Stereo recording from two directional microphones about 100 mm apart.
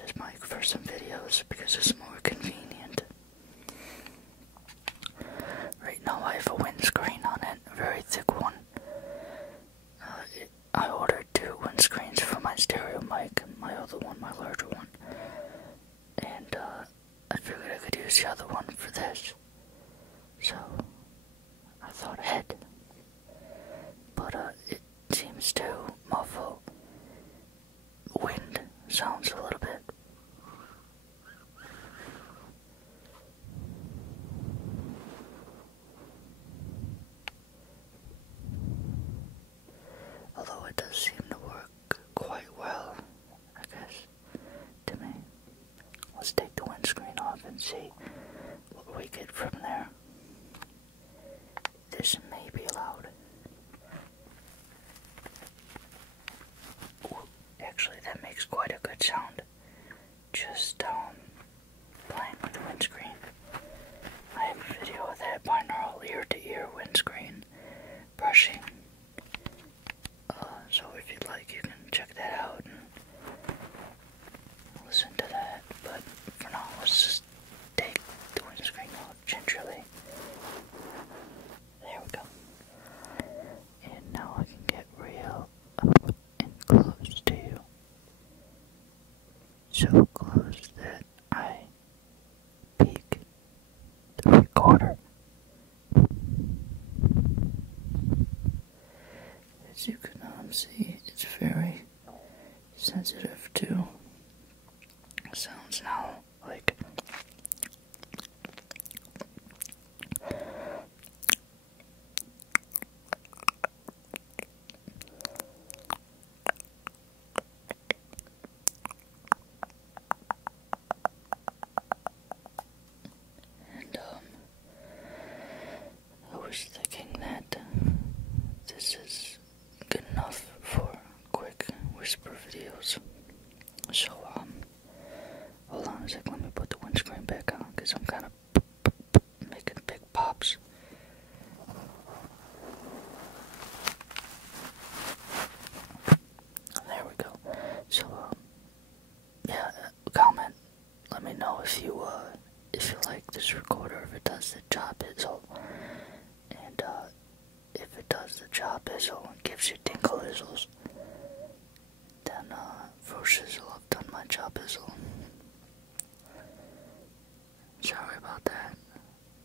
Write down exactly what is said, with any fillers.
this mic for some videos because it's more convenient. Right now I have a windscreen on it, a very thick one. Uh, it, I ordered two windscreens for my stereo mic, my other one, my larger one. And uh, I figured I could use the other one for this. So I thought ahead. But uh, it seems to muffle wind sounds a little bit. Although it does seem to work quite well, I guess, to me. Let's take the windscreen off and see what we get from there. This may be loud. Ooh, actually, that makes quite a good sound. Just um, playing with the windscreen. I have a video of that binaural ear-to-ear windscreen brushing. Uh, so if you'd like, you can check that out and listen to that. But for now, let's just take the windscreen off gingerly. There we go. And now I can get real up and close to you. So close that I peek the recorder. As you can um, see, it's very sensitive to sounds now, like and um I was thinking that this is good enough for quick whisper videos. So um hold on a sec, let me put the windscreen back on because I'm kind of making big pops. There we go. So um yeah, comment, let me know if you uh if you like this recorder, if it does the job izzle. And uh if it does the job izzle and gives you tinkle izzles, then uh for shizzle I've done my job izzle. Sorry about that.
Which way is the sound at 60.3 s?
25° left (ahead or behind).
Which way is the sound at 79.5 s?
20° left (ahead or behind).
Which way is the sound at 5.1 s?
25° right (ahead or behind).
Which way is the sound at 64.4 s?
25° left (ahead or behind).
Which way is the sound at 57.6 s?
25° left (ahead or behind).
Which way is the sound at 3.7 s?
5° left (ahead or behind).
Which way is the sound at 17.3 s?
15° right (ahead or behind).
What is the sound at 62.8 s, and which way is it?
Whispering, 25° left (ahead or behind).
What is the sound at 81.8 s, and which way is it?
Whispering, 10° left (ahead or behind).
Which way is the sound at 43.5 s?
20° right (ahead or behind).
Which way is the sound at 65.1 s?
25° left (ahead or behind).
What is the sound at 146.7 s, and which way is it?
Whispering, 35° right (ahead or behind).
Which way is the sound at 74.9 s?
30° left (ahead or behind).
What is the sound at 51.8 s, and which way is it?
Whispering, 25° left (ahead or behind).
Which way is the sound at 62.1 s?
20° left (ahead or behind).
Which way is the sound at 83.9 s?
30° left (ahead or behind).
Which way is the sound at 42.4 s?
5° right (ahead or behind).